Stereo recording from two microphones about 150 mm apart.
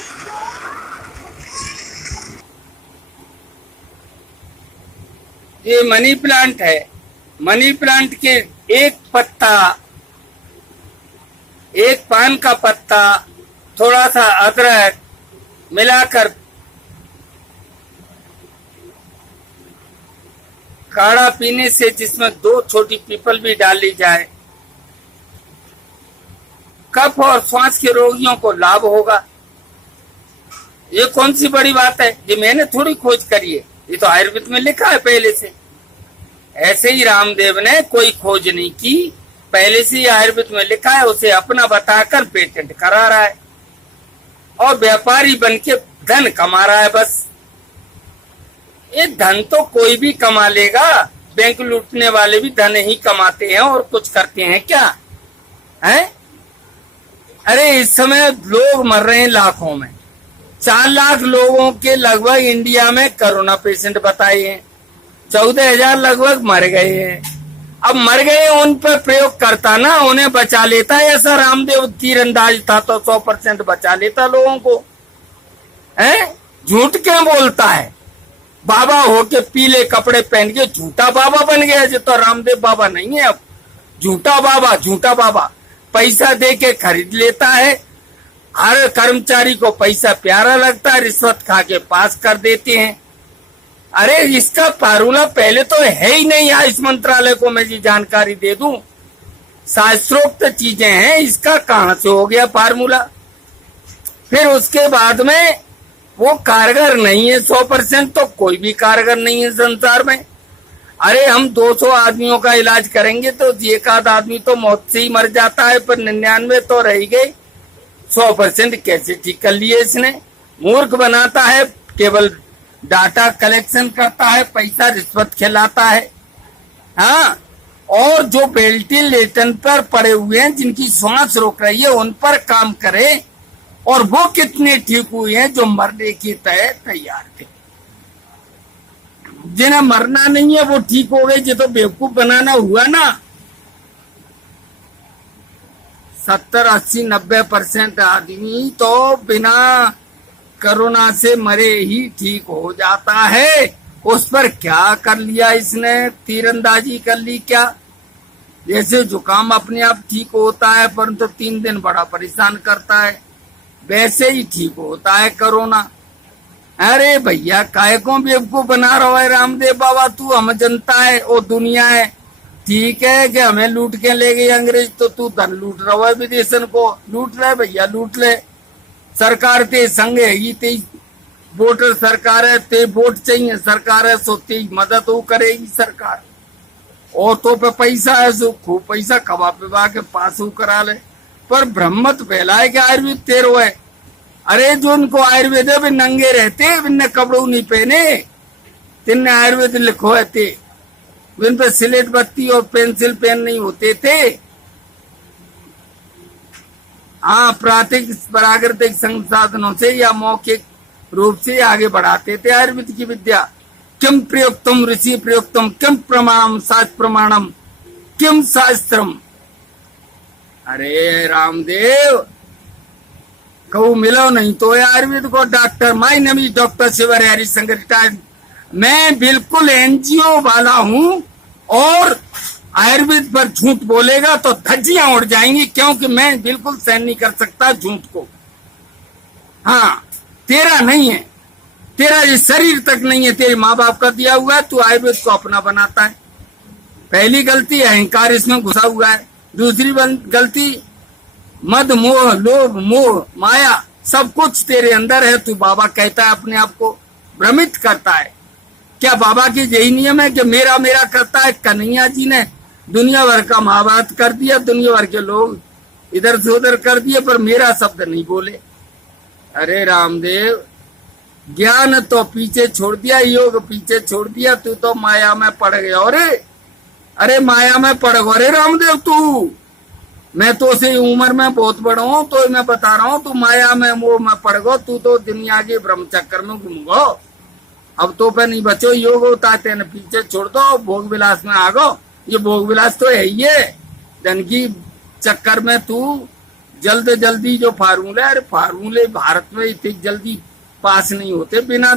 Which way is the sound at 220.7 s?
20° right (ahead or behind).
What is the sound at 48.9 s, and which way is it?
Speech, 15° right (ahead or behind).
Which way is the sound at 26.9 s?
10° right (ahead or behind).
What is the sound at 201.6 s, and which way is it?
Music, 20° right (ahead or behind).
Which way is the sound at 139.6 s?
25° right (ahead or behind).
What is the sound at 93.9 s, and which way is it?
Speech, 15° right (ahead or behind).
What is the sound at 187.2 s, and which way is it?
Speech, 20° right (ahead or behind).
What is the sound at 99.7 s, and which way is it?
Speech, 15° right (ahead or behind).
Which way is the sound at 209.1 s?
15° right (ahead or behind).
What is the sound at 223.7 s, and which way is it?
A man's voice, 25° right (ahead or behind).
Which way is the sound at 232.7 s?
25° right (ahead or behind).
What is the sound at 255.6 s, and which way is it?
A man's voice, 20° right (ahead or behind).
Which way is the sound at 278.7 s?
20° right (ahead or behind).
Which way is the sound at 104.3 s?
10° right (ahead or behind).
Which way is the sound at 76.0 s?
10° right (ahead or behind).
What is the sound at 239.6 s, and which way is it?
A man's voice, 25° right (ahead or behind).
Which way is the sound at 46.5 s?
15° right (ahead or behind).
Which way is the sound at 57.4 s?
15° right (ahead or behind).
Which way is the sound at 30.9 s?
5° right (ahead or behind).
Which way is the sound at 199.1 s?
15° right (ahead or behind).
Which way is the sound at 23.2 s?
10° right (ahead or behind).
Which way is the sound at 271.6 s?
20° right (ahead or behind).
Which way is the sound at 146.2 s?
25° right (ahead or behind).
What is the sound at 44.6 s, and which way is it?
A man's voice, 15° right (ahead or behind).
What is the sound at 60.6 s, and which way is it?
Speech, 15° right (ahead or behind).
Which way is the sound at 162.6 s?
15° right (ahead or behind).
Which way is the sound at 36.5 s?
10° right (ahead or behind).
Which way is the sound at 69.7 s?
10° right (ahead or behind).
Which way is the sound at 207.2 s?
20° right (ahead or behind).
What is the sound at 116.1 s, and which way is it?
A man's voice, 5° right (ahead or behind).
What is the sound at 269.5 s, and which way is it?
A man's voice, 20° right (ahead or behind).